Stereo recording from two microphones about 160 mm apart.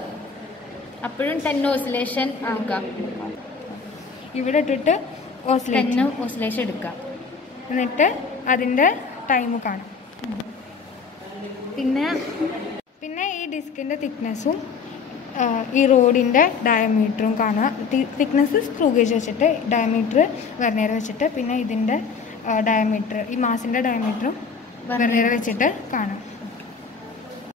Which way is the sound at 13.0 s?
50° left (ahead or behind).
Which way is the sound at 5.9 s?
10° left (ahead or behind).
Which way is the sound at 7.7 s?
50° left (ahead or behind).